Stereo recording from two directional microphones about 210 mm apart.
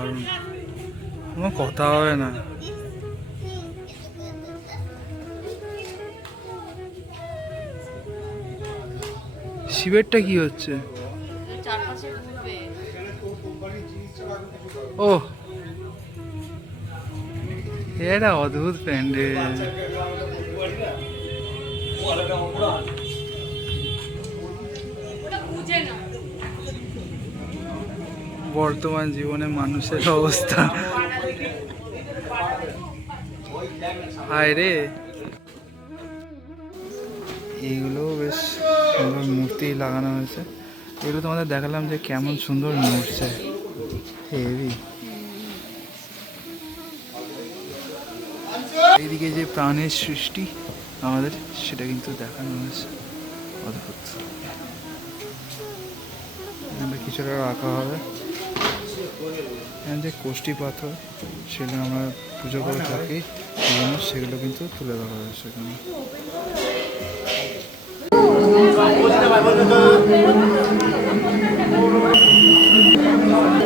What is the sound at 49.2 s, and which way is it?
Speech, 5° right (ahead or behind).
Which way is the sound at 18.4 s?
5° left (ahead or behind).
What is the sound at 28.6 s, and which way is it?
A man's voice, 5° left (ahead or behind).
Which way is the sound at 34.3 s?
10° left (ahead or behind).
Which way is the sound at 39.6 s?
5° left (ahead or behind).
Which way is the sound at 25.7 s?
30° left (ahead or behind).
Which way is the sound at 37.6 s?
5° left (ahead or behind).